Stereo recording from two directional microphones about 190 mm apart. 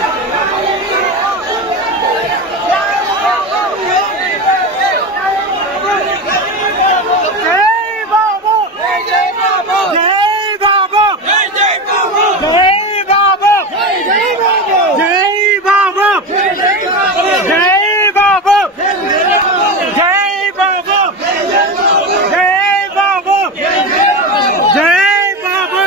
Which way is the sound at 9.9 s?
30° right (ahead or behind).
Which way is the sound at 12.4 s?
25° left (ahead or behind).